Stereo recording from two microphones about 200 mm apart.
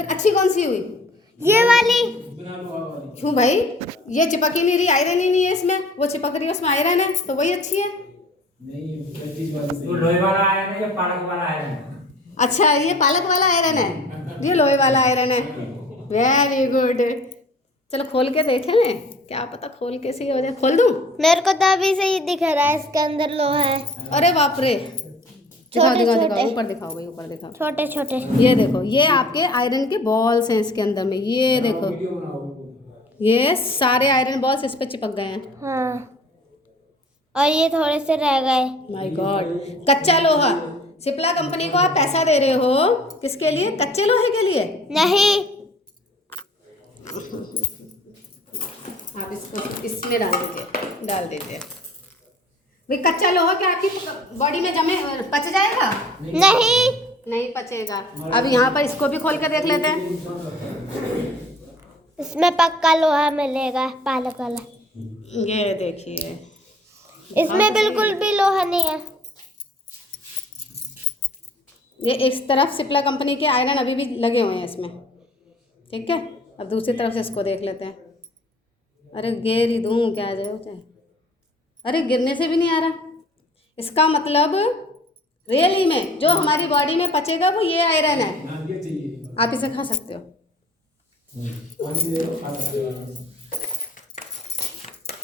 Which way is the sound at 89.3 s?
25° left (ahead or behind).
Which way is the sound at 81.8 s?
25° left (ahead or behind).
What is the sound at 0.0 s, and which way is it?
A woman's voice, 35° left (ahead or behind).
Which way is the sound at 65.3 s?
35° left (ahead or behind).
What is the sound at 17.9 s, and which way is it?
A woman's voice, 30° left (ahead or behind).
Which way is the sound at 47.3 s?
35° left (ahead or behind).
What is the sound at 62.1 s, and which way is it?
Speech, 5° right (ahead or behind).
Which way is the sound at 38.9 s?
30° left (ahead or behind).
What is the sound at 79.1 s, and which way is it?
A woman's voice, 30° left (ahead or behind).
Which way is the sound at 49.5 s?
45° left (ahead or behind).